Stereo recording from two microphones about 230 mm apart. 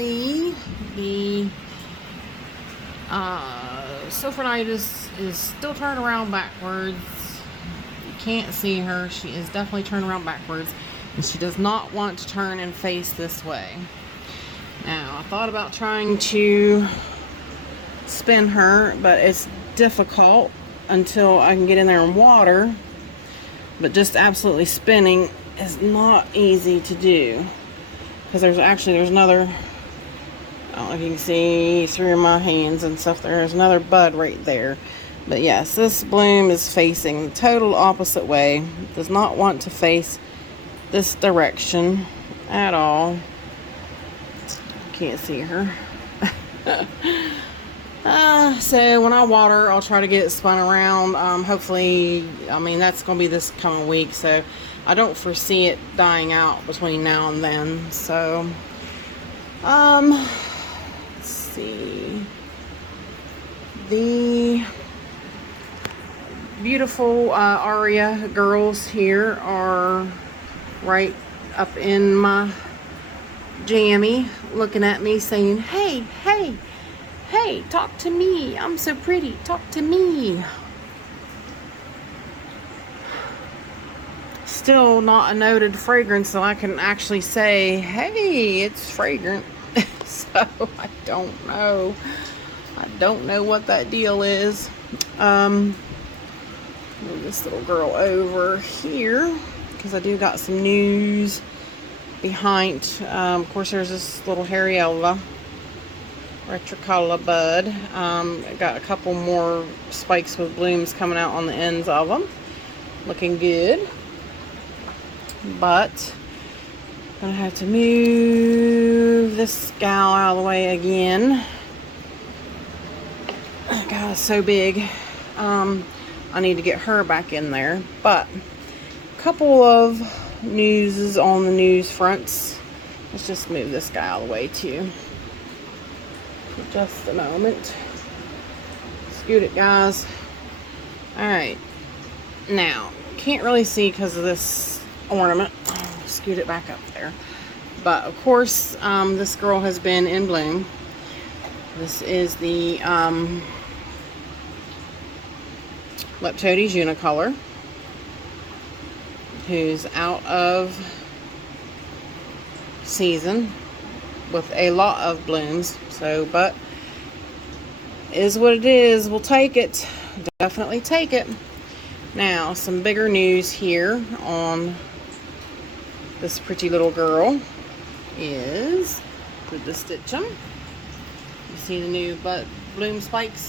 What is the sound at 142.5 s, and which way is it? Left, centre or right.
Speech, centre.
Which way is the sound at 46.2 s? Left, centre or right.
Centre.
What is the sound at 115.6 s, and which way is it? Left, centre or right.
Speech, centre.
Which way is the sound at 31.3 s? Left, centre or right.
Centre.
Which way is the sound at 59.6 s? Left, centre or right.
Centre.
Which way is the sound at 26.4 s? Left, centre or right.
Left.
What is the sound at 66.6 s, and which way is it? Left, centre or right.
Speech, centre.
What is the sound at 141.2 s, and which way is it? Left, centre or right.
Speech, centre.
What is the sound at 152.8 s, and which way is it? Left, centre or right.
Speech, centre.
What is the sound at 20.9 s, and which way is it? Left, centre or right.
Speech, left.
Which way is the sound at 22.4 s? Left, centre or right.
Left.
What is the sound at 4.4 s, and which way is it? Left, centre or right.
Speech, centre.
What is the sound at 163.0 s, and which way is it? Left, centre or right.
Speech, centre.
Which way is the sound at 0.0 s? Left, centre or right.
Centre.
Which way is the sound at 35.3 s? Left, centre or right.
Centre.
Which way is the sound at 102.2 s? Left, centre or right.
Centre.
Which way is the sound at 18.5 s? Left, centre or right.
Left.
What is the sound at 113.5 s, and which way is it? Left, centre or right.
Speech, right.